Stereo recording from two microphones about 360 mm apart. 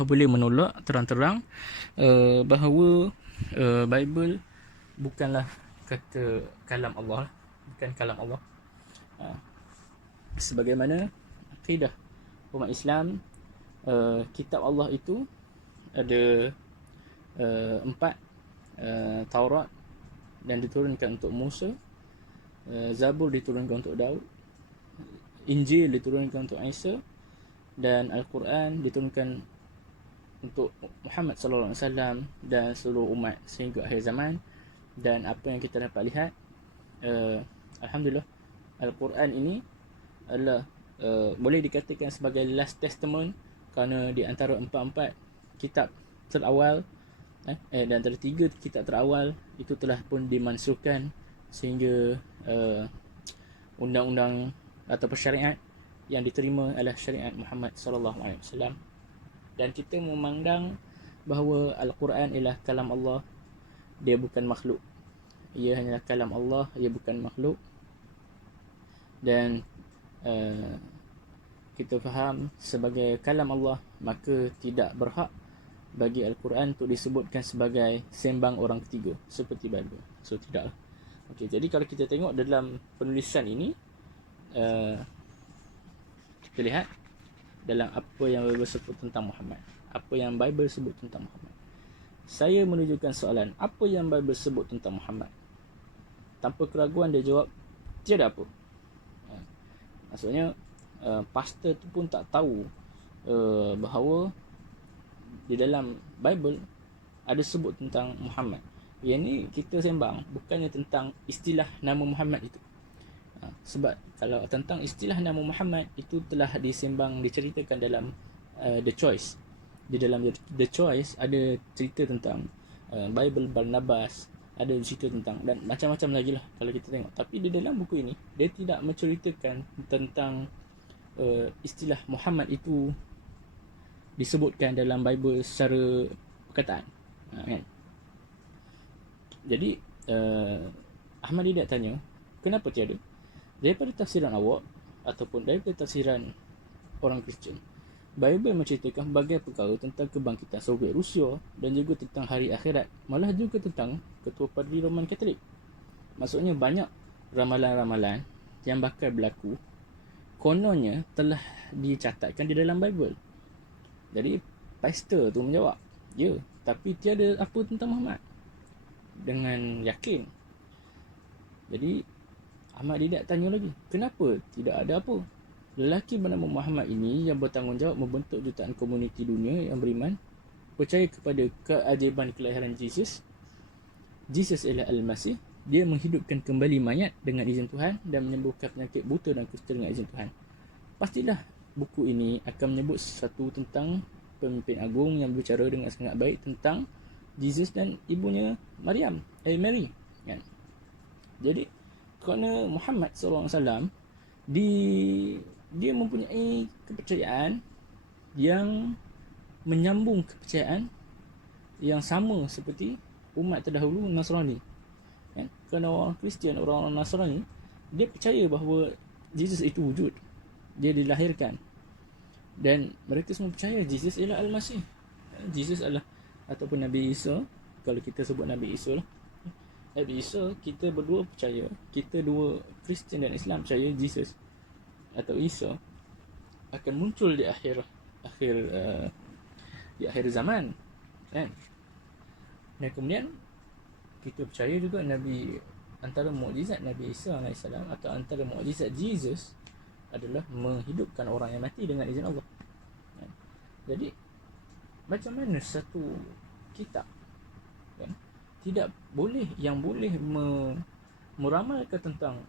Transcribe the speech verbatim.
boleh menolak terang-terang uh, bahawa uh, Bible bukanlah kata kalam Allah, bukan kalam Allah. Uh, sebagaimana akidah umat Islam, uh, kitab Allah itu ada uh, empat, uh, Taurat dan diturunkan untuk Musa, uh, Zabur diturunkan untuk Daud, Injil diturunkan untuk Isa, dan Al-Quran diturunkan untuk Muhammad sallallahu alaihi wasallam dan seluruh umat sehingga akhir zaman. Dan apa yang kita dapat lihat, uh, alhamdulillah, Al-Quran ini adalah uh, boleh dikatakan sebagai last testament, kerana di antara empat-empat kitab terawal eh, eh, dan antara tiga kitab terawal itu telah pun dimansuhkan sehingga uh, undang-undang atau syariat yang diterima adalah syariat Muhammad sallallahu alaihi wasallam. Dan kita memandang bahawa Al-Quran ialah kalam Allah, dia bukan makhluk. Ia hanyalah kalam Allah, ia bukan makhluk. Dan uh, kita faham sebagai kalam Allah, maka tidak berhak bagi Al-Quran untuk disebutkan sebagai sembang orang ketiga seperti Bible. So tidaklah. Okey, jadi kalau kita tengok dalam penulisan ini, uh, kita lihat dalam apa yang Bible sebut tentang Muhammad, apa yang Bible sebut tentang Muhammad. Saya menunjukkan soalan, apa yang Bible sebut tentang Muhammad? Tanpa keraguan dia jawab, tiada apa. Ha. Maksudnya uh, pastor tu pun tak tahu uh, bahawa di dalam Bible ada sebut tentang Muhammad. Yang ni kita sembang bukannya tentang istilah nama Muhammad itu. Ha, sebab kalau tentang istilah nama Muhammad itu telah disembang, diceritakan dalam uh, The Choice. Di dalam The Choice ada cerita tentang uh, Bible Barnabas, ada cerita tentang, dan macam-macam lagi lah kalau kita tengok. Tapi di dalam buku ini dia tidak menceritakan tentang uh, istilah Muhammad itu disebutkan dalam Bible secara perkataan. Ha, kan? Jadi uh, Ahmad Didat tanya, kenapa tiada? Daripada tafsiran awak ataupun daripada tafsiran orang Kristian, Bible menceritakan berbagai perkara tentang kebangkitan Soviet Rusia dan juga tentang hari akhirat, malah juga tentang ketua padri Roman Katolik. Maksudnya banyak ramalan-ramalan yang bakal berlaku kononnya telah dicatatkan di dalam Bible. Jadi pastor tu menjawab, ya, tapi tiada apa tentang Muhammad, dengan yakin. Jadi Ahmad Didat tanya lagi, kenapa tidak ada apa? Lelaki bernama Muhammad ini yang bertanggungjawab membentuk jutaan komuniti dunia yang beriman, percaya kepada keajaiban kelahiran Jesus. Jesus ialah Al-Masih. Dia menghidupkan kembali mayat dengan izin Tuhan dan menyembuhkan penyakit buta dan kusta dengan izin Tuhan. Pastilah buku ini akan menyebut sesuatu tentang pemimpin agung yang berbicara dengan sangat baik tentang Jesus dan ibunya Maryam, eh Mary, kan? Jadi kerana Muhammad sallallahu alaihi wasallam di dia mempunyai kepercayaan yang menyambung kepercayaan yang sama seperti umat terdahulu Nasrani, kan? Kerana orang Kristian, orang-orang Nasrani, dia percaya bahawa Jesus itu wujud, dia dilahirkan, dan mereka semua percaya Jesus ialah Al-Masih. Jesus adalah, ataupun Nabi Isa, kalau kita sebut Nabi Isa lah, Nabi Isa, kita berdua percaya, kita dua Kristian dan Islam percaya Jesus atau Isa akan muncul di akhir akhir uh, di akhir zaman, kan? Dan kemudian kita percaya juga Nabi, antara mukjizat Nabi Isa alaihissalam atau antara mukjizat Jesus adalah menghidupkan orang yang mati dengan izin Allah. Kan? Jadi macam mana satu kitab, kan, tidak boleh, yang boleh me, meramalkan tentang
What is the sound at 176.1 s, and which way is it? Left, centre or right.
Speech, right.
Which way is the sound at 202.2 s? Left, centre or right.
Right.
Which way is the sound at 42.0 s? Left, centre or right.
Right.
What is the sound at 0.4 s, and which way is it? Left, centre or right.
Speech, centre.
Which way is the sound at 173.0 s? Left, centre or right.
Right.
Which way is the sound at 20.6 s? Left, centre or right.
Right.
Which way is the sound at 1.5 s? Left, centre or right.
Centre.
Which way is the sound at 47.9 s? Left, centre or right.
Right.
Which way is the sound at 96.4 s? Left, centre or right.
Right.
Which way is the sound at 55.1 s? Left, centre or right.
Centre.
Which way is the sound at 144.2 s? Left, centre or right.
Right.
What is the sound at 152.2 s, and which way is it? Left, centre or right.
Speech, centre.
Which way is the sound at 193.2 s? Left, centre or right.
Right.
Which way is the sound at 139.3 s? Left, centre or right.
Centre.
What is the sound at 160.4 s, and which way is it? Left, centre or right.
Speech, right.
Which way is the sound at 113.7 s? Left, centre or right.
Right.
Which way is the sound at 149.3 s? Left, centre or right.
Right.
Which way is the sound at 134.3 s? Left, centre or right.
Right.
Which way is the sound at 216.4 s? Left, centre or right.
Right.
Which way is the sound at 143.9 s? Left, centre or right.
Centre.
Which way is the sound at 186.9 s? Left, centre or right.
Right.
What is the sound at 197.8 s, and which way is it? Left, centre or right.
Speech, centre.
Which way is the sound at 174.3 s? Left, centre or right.
Right.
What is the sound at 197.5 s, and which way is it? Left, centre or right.
Speech, right.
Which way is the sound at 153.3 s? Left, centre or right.
Right.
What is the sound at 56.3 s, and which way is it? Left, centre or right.
Speech, right.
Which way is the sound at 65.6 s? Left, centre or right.
Centre.